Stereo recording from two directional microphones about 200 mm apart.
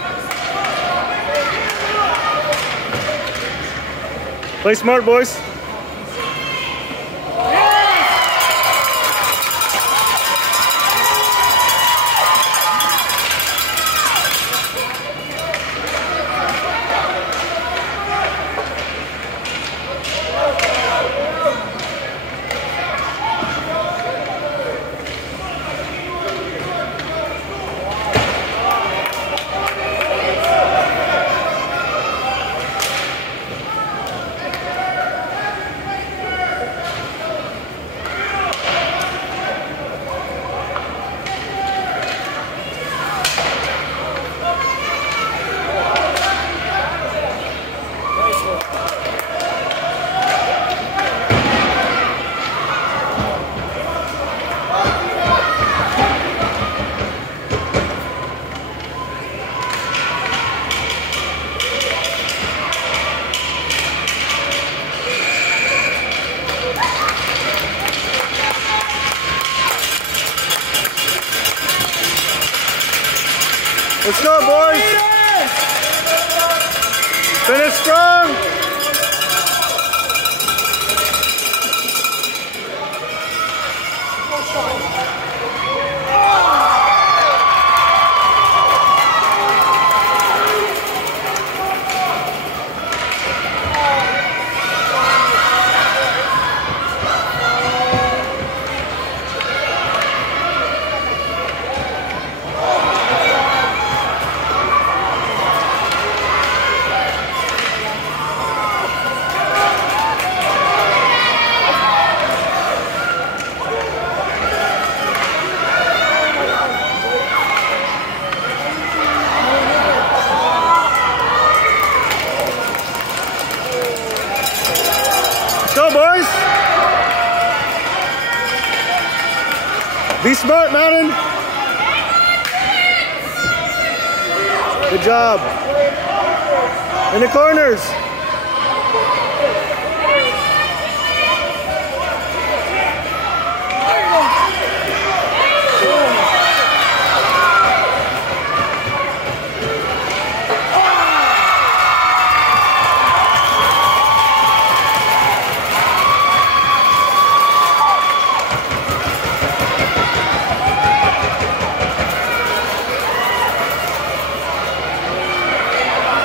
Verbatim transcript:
Play smart, boys. Let's go, boys! Finish strong! Go, boys! Be smart, Madden! Good job! In the corners!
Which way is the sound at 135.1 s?
15° left (ahead or behind).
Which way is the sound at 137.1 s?
15° left (ahead or behind).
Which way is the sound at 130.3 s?
20° left (ahead or behind).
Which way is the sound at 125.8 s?
15° left (ahead or behind).